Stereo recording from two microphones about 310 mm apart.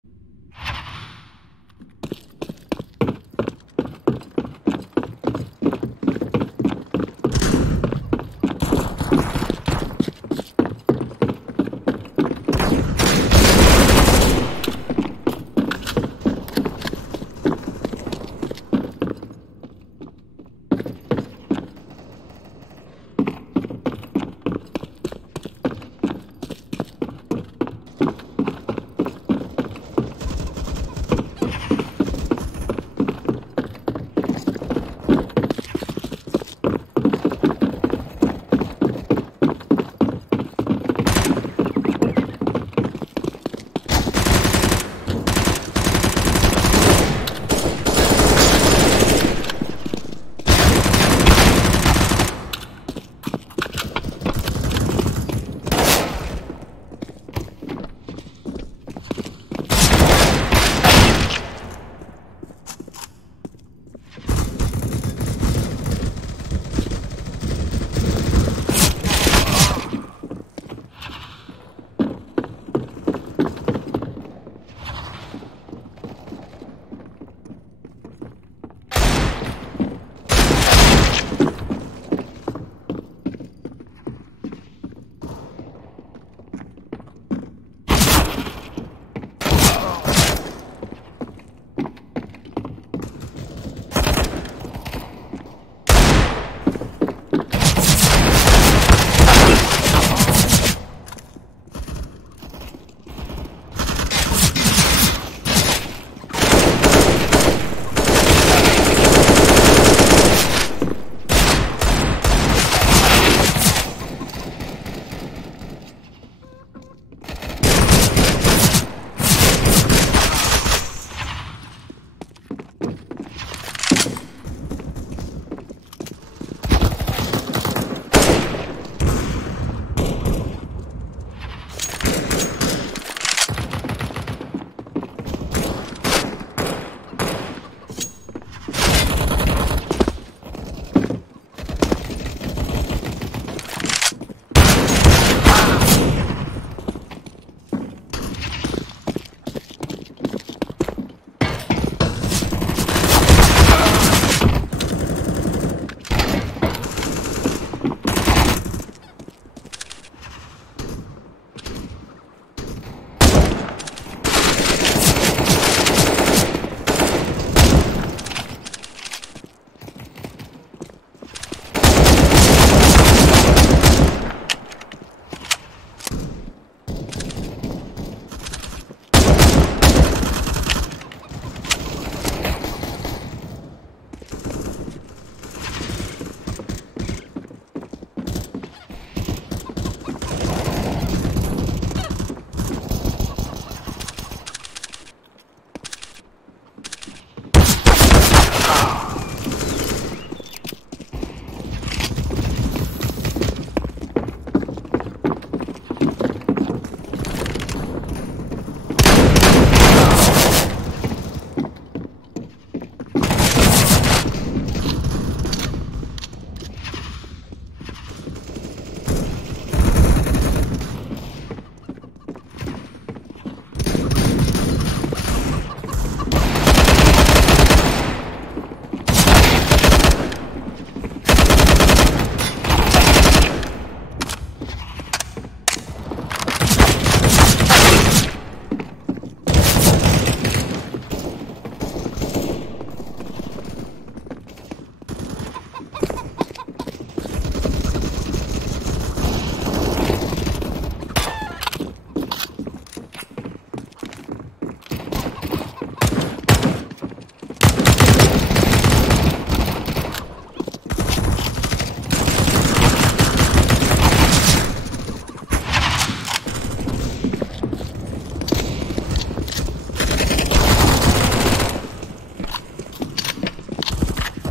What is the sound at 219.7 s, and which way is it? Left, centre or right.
Gunshot, left.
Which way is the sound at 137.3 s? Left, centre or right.
Centre.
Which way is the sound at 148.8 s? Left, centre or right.
Centre.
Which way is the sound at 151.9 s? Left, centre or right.
Centre.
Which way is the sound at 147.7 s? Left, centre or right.
Centre.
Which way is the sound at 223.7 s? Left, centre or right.
Left.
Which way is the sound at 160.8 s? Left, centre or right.
Left.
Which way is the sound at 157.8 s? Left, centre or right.
Centre.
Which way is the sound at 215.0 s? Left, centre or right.
Right.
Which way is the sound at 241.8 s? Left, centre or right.
Centre.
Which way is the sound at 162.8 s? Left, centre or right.
Centre.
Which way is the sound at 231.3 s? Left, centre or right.
Centre.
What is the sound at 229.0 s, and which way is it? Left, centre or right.
Fusillade, centre.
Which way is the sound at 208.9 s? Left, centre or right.
Centre.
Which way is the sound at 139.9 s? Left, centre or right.
Centre.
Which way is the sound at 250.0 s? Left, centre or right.
Centre.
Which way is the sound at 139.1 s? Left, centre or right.
Centre.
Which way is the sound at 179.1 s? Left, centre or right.
Centre.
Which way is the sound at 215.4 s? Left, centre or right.
Right.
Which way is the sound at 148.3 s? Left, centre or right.
Left.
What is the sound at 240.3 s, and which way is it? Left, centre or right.
Mechanisms, right.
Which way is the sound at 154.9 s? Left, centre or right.
Left.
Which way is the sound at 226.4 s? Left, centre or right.
Centre.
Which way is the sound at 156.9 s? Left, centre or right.
Left.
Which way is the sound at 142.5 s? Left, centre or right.
Centre.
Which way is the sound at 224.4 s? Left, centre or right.
Left.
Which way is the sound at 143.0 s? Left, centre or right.
Centre.